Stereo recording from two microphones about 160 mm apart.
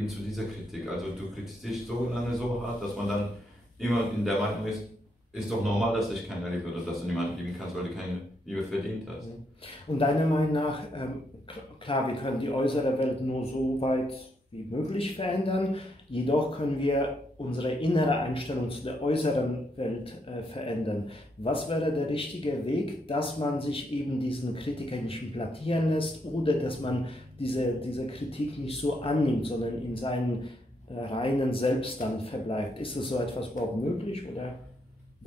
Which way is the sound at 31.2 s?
35° left (ahead or behind).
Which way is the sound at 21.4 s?
35° left (ahead or behind).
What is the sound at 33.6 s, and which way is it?
A man's voice, 55° left (ahead or behind).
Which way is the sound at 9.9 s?
35° left (ahead or behind).